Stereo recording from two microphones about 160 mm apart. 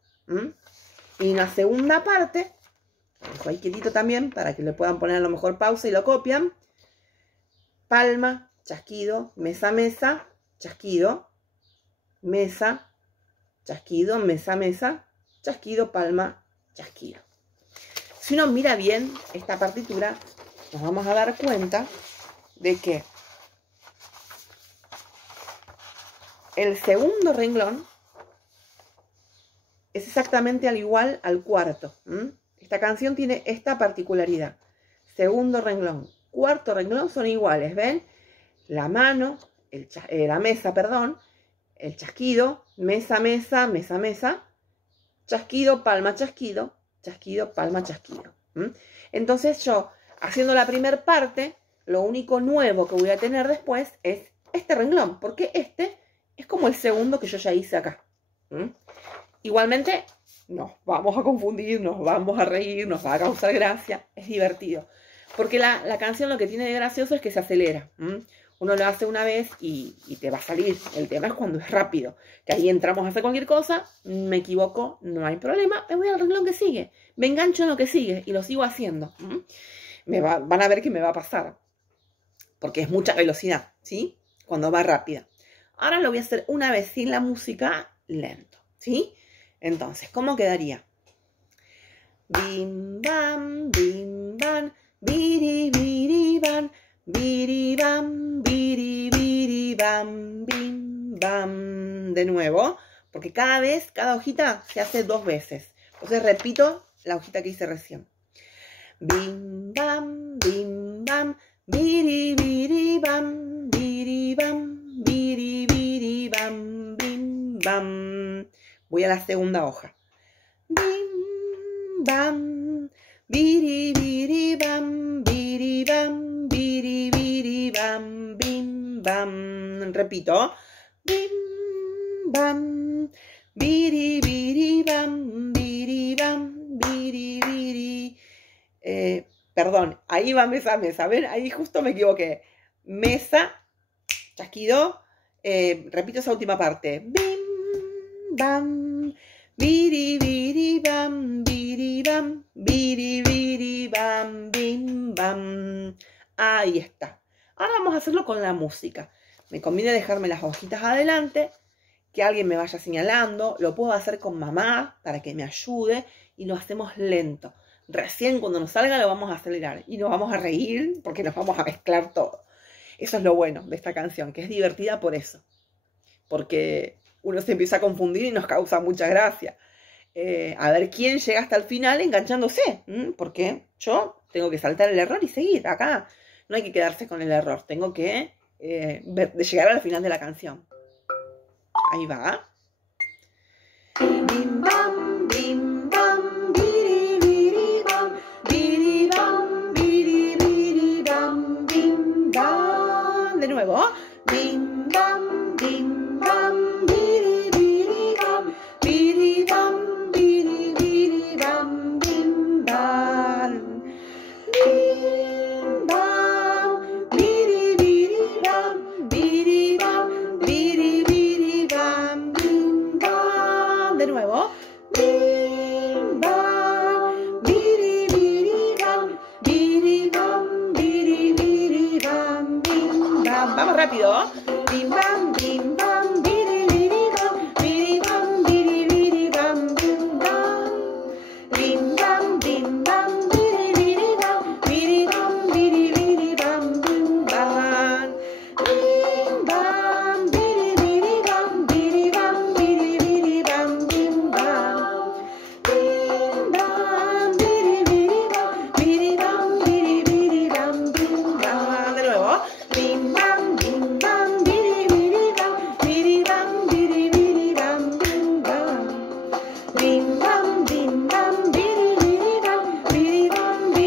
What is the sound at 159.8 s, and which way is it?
Speech, 10° right (ahead or behind).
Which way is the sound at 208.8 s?
10° right (ahead or behind).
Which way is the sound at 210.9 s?
10° right (ahead or behind).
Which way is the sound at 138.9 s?
65° left (ahead or behind).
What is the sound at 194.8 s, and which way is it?
Hands, 25° left (ahead or behind).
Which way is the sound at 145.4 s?
10° right (ahead or behind).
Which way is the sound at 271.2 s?
25° left (ahead or behind).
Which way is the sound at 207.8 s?
35° left (ahead or behind).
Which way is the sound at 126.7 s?
10° right (ahead or behind).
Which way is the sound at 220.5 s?
5° right (ahead or behind).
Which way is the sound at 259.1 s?
30° left (ahead or behind).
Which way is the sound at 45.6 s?
15° right (ahead or behind).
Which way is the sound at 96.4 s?
10° right (ahead or behind).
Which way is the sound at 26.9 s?
10° right (ahead or behind).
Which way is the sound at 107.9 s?
5° left (ahead or behind).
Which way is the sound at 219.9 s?
25° left (ahead or behind).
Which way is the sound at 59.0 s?
10° right (ahead or behind).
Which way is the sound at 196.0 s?
30° left (ahead or behind).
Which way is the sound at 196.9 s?
25° left (ahead or behind).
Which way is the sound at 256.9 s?
25° left (ahead or behind).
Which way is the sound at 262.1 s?
10° right (ahead or behind).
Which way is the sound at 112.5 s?
15° right (ahead or behind).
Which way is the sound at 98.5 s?
10° right (ahead or behind).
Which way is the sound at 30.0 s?
15° right (ahead or behind).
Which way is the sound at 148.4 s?
10° right (ahead or behind).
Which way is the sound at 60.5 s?
5° left (ahead or behind).